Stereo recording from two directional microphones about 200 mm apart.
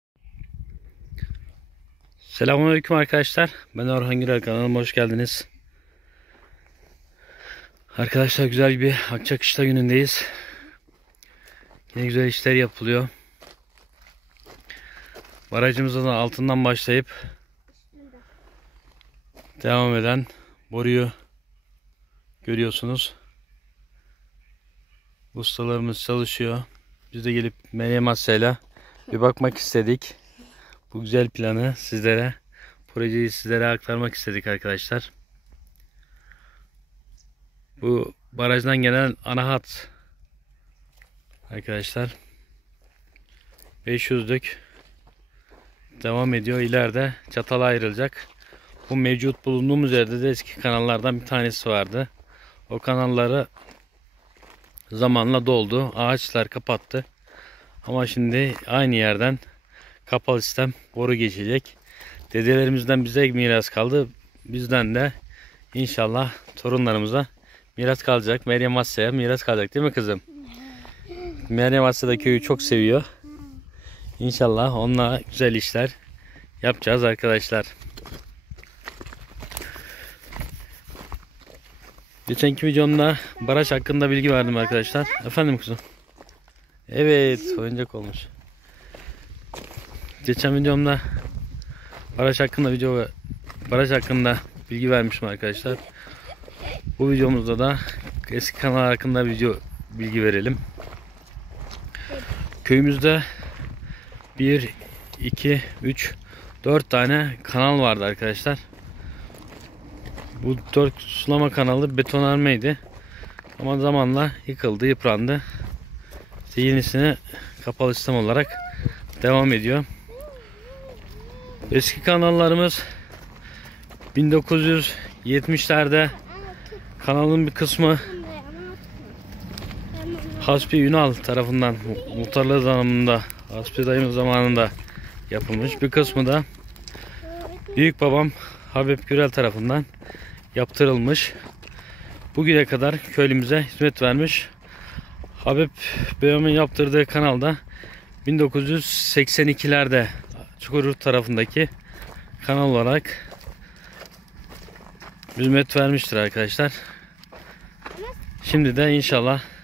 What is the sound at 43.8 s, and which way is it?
Speech, centre (ahead or behind).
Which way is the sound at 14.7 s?
5° left (ahead or behind).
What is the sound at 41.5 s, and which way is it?
Speech, centre (ahead or behind).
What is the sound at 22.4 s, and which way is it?
Speech, centre (ahead or behind).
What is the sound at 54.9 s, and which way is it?
Speech, 5° left (ahead or behind).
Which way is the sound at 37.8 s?
Centre (ahead or behind).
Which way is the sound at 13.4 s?
10° right (ahead or behind).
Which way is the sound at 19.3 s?
Centre (ahead or behind).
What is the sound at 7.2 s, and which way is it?
Speech, 5° left (ahead or behind).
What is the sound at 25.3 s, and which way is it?
Speech, centre (ahead or behind).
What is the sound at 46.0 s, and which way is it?
Speech, centre (ahead or behind).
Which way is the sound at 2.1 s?
5° left (ahead or behind).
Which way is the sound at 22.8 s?
Centre (ahead or behind).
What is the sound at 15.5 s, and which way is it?
Speech, 5° left (ahead or behind).